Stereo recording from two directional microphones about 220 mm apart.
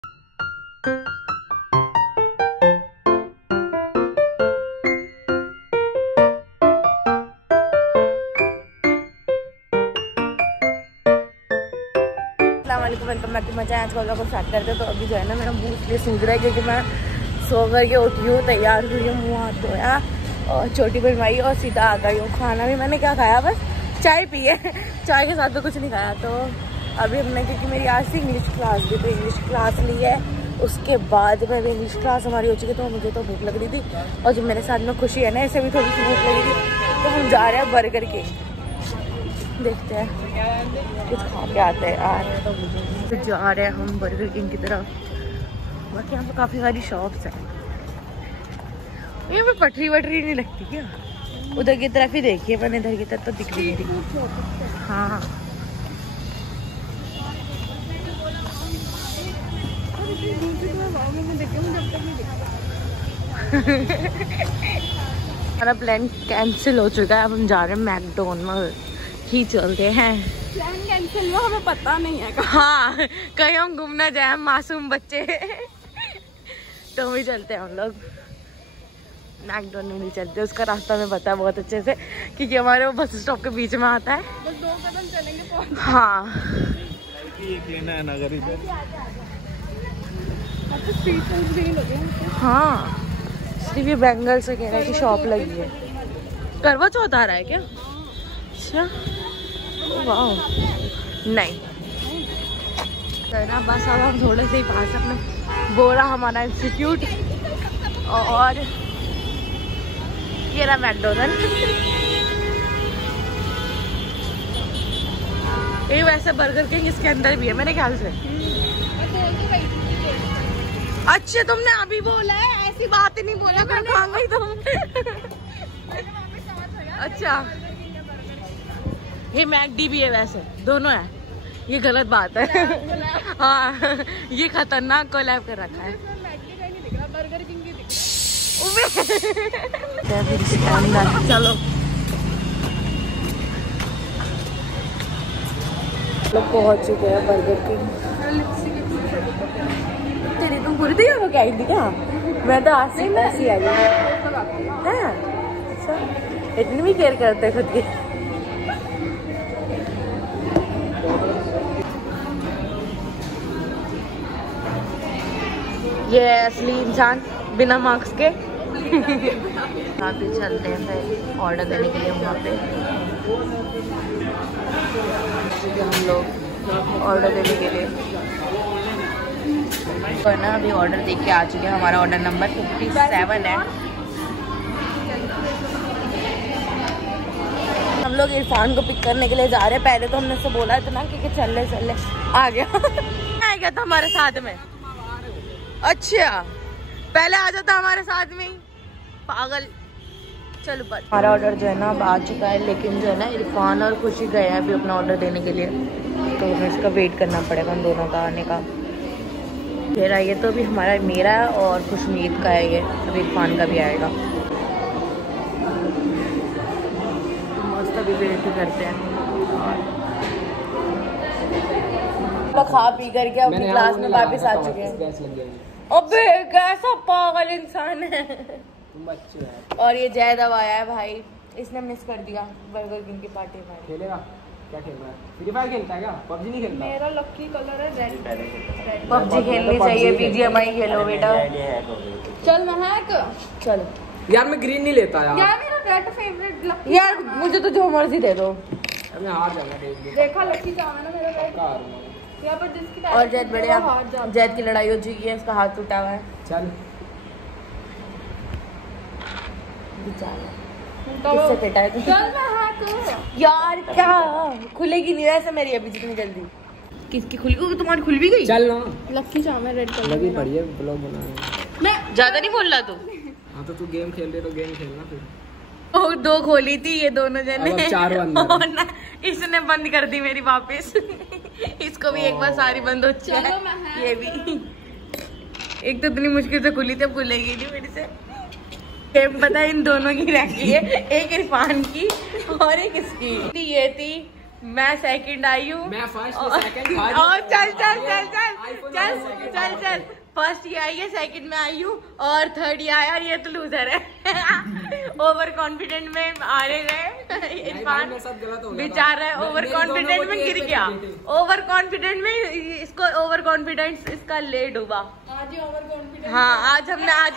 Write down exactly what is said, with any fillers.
Welcome back to my channel. आज का आपको स्टार्ट करते तो अभी जो है ना मेरा मुँह इसलिए सूझ रहा है क्योंकि मैं सो करके उठी हूँ, तैयार हुई हूँ, मुँह हाथ धोया और चोटी बनवाई और सीधा आ गई हूँ। खाना भी मैंने क्या खाया, बस चाय पी है, चाय के साथ तो कुछ नहीं खाया। तो अभी हमने, क्योंकि मेरी आज से इंग्लिश क्लास भी, तो इंग्लिश क्लास ली है, उसके बाद में भी इंग्लिश क्लास हमारी हो चुकी, तो मुझे तो भूख लग रही थी और जो मेरे साथ में खुशी है ना, इसे भी थोड़ी सी भूख लगी थी। तो हम जा रहे हैं बर्गर के, देखते हैं कुछ खा के आते हैं यार। तो जा रहे हैं हम बर्गर किंग की तरफ। बाकी यहाँ पे काफ़ी सारी शॉप्स हैं। यहाँ पे पटरी वटरी नहीं लगती क्या? उधर की तरफ ही देखिए, मैंने इधर की तरफ तो दिख रही थी। हाँ हमारा प्लान कैंसिल हो चुका है। अब हम जा रहे हैं मैकडोनल्ड ही चलते हैं। प्लान कैंसिल हुआ, हमें पता नहीं है। हाँ, कहीं हम घूम ना जाए, मासूम बच्चे। तो वही चलते हैं हम लोग, मैकडोनल्ड ही चलते हैं। उसका रास्ता हमें पता है बहुत अच्छे से, क्योंकि हमारे वो बस स्टॉप के बीच में आता है। बस दो कदम चलेंगे पहुंच। हाँ हाँ, सिर्फ ये बैंगल्स वगैरह की शॉप लगी है। करवा चौथ आ रहा है क्या? अच्छा, वाह, नहीं ना, बस अब हम थोड़े से ही पास अपने बोरा हमारा इंस्टीट्यूट और ये रहा मैकडोनल्ड। ये वैसे बर्गर किंग इसके अंदर भी है मेरे ख्याल से। अच्छा, तुमने अभी बोला है, ऐसी बात ही नहीं बोला मैं खाऊंगा ही तुम। अच्छा, ये मैकडी भी है, वैसे दोनों है, ये गलत बात है। हाँ, ये खतरनाक कोलैब कर रखा है। बर्गर किंग की दिख। चलो लोग पहुंच चुके हैं बर्गर किंग। तेरी तुम पूरी थी वो क्या आई थी क्या? मैं तो आज से ऐसी आई है। अच्छा, इतनी भी केयर करते खुद की। ये असली इंसान बिना मास्क के। काफी चलते हैं फिर ऑर्डर देने के लिए वहाँ पे। हम लोग ऑर्डर देने के लिए तो ना अभी ऑर्डर दे के आ चुके हैं। हमारा ऑर्डर नंबर फिफ्टी सेवन है। हम लोग इरफान को पिक करने के लिए जा रहे हैं। पहले तो हमने उससे बोला इतना कि चल ले चल ले, आ गया आ गया था हमारे साथ में। अच्छा पहले आ जाता हमारे साथ में ही, पागल। चलो बस हमारा ऑर्डर जो है ना अब आ चुका है, लेकिन जो है ना इरफान और खुशी गए हैं अभी अपना ऑर्डर देने के लिए, तो हमें इसका वेट करना पड़ेगा उन दोनों का आने का। फिर आइए तो अभी हमारा मेरा और खुशमीत का है ये, अभी इरफान का भी आएगा। मस्त अभी वेट करते हैं। और खा पी करके अपनी क्लास में वापस आ चुके हैं। अबे कैसा पागल इंसान है। और ये जैदब आया है भाई, इसने मिस कर दिया बर्गर किंग की पार्टी में। खेलेगा क्या? खेल रहा है फ्री फायर खेलता है क्या? पबजी नहीं खेलता? मेरा लकी कलर है रेड। पबजी खेलनी चाहिए, बीजीएमआई खेलो बेटा। चल महक चल। यार मैं ग्रीन नहीं लेता यार। यार मेरा रेड फेवरेट लकी। यार मुझे तो जो मर्जी दे दो। मैं हार जाऊंगा। देखा लकी चाव है ना मेरा रेड। यहाँ पर जिसकी और जैद बढ़िया, जैद की लड़ाई हो चुकी है, उसका हाथ टूटा हुआ है। चल किससे पिटा है? चल मैं यार क्या खुलेगी नहीं वैसे मेरी अभी जितनी जल्दी। किसकी खुली? वो तुम्हारी खुल भी गई। चल ना लकी चाव है रेड कलर लगी बढ़िया ब्लॉग बना रहा है। मैं ज्यादा नहीं बोल रहा तू। हाँ तो तू गेम खेल रहे तो गेम खेलना फिर। ओ दो खोली थी ये दोनों जने, चार बंद इसने बंद कर दी मेरी वापस। इसको भी एक बार सारी बंद हो चुकी है। ये भी एक तो इतनी मुश्किल से खुली थी, अब खुलेगी नहीं मेरे से। गेम पता है इन दोनों की रखी है, एक इरफान की और एक इसकी। ये थी मैं सेकंड आई हूँ, मैं फर्स्ट और सेकंड। और चल चल चल चल चल चल चल फर्स्ट ये आई है, सेकंड में आई हूँ और थर्ड ये आया। और ये तो लूजर है। ओवर कॉन्फिडेंट में हारे गए इरफान बेचारा है। ओवर कॉन्फिडेंट में गिर गया। ओवर कॉन्फिडेंट में इसको ओवर कॉन्फिडेंस इसका ले डूबा। आज ओवर कॉन्फिडेंस। हाँ आज हमने आज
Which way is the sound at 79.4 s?
5° left (ahead or behind).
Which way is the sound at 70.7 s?
45° left (ahead or behind).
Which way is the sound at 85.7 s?
15° left (ahead or behind).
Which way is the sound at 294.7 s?
5° left (ahead or behind).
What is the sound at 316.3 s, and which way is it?
Speech, 15° left (ahead or behind).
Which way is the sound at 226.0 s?
5° left (ahead or behind).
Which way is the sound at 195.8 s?
15° left (ahead or behind).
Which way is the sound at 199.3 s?
10° left (ahead or behind).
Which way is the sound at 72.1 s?
20° left (ahead or behind).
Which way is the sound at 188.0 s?
20° left (ahead or behind).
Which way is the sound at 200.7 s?
5° left (ahead or behind).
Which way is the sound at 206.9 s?
10° left (ahead or behind).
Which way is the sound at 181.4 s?
Centre (ahead or behind).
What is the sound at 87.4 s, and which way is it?
Speech, 45° left (ahead or behind).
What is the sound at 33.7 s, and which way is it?
A woman's voice, 20° left (ahead or behind).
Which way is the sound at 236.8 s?
30° right (ahead or behind).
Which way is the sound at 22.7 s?
15° left (ahead or behind).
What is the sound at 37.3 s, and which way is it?
A woman's voice, 10° left (ahead or behind).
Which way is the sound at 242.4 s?
25° right (ahead or behind).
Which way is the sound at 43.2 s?
10° right (ahead or behind).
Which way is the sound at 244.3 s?
25° right (ahead or behind).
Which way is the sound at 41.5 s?
10° left (ahead or behind).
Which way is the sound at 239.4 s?
Centre (ahead or behind).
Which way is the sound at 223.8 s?
10° left (ahead or behind).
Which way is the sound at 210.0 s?
5° left (ahead or behind).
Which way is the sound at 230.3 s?
20° left (ahead or behind).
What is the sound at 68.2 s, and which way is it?
Speech, centre (ahead or behind).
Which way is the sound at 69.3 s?
25° left (ahead or behind).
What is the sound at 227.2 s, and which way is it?
A woman's voice, 10° left (ahead or behind).